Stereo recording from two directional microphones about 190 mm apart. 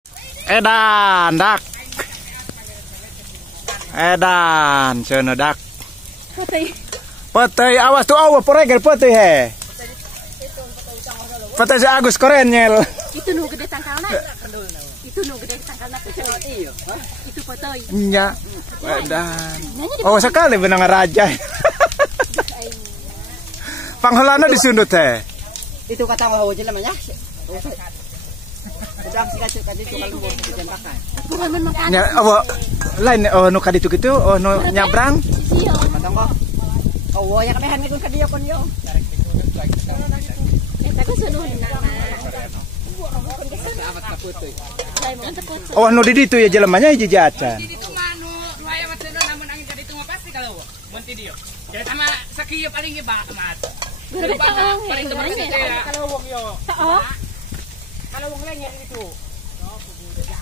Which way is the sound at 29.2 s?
55° right (ahead or behind).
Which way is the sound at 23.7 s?
15° left (ahead or behind).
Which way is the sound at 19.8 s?
25° right (ahead or behind).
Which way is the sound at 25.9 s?
50° right (ahead or behind).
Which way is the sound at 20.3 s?
Centre (ahead or behind).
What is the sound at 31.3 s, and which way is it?
Speech, 20° right (ahead or behind).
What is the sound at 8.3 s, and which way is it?
Speech, 10° right (ahead or behind).